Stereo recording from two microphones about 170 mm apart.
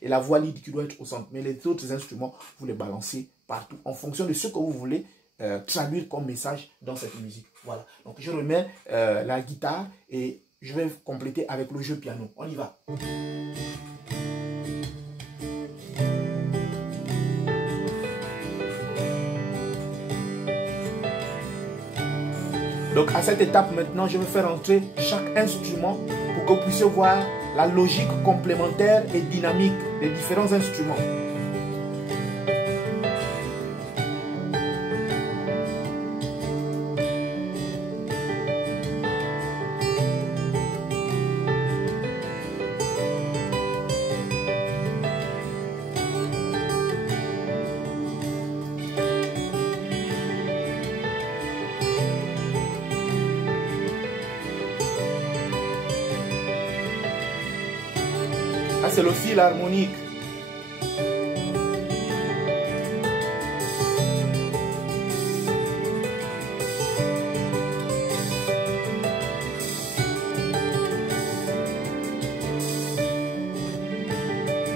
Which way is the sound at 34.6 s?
50° right (ahead or behind).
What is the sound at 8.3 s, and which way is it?
Speech, 10° left (ahead or behind).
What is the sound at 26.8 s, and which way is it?
Speech, 10° left (ahead or behind).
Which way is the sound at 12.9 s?
45° right (ahead or behind).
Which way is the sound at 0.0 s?
15° left (ahead or behind).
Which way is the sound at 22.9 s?
10° left (ahead or behind).